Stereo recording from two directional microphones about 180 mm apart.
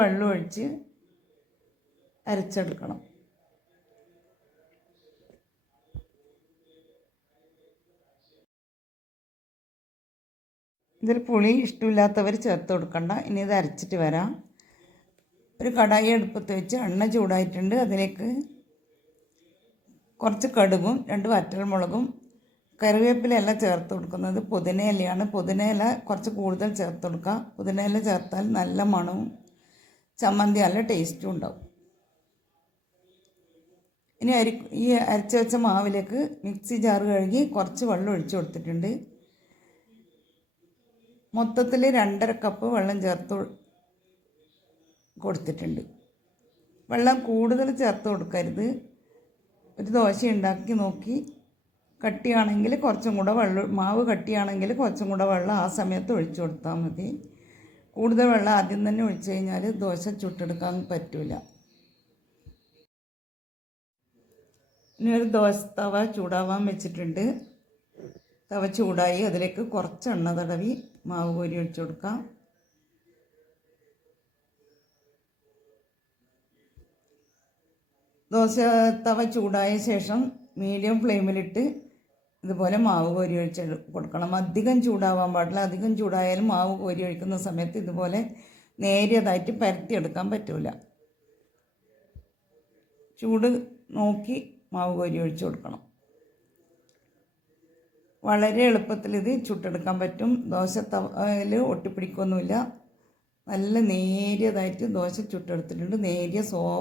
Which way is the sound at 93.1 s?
10° left (ahead or behind).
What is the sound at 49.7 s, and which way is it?
Speech, 15° left (ahead or behind).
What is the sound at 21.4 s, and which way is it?
Speech, 15° left (ahead or behind).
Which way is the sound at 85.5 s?
15° left (ahead or behind).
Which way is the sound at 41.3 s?
20° left (ahead or behind).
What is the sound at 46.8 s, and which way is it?
Speech, 15° left (ahead or behind).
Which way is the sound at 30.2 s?
20° left (ahead or behind).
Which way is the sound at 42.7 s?
15° left (ahead or behind).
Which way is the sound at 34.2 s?
15° left (ahead or behind).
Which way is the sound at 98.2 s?
10° left (ahead or behind).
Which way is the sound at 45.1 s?
15° left (ahead or behind).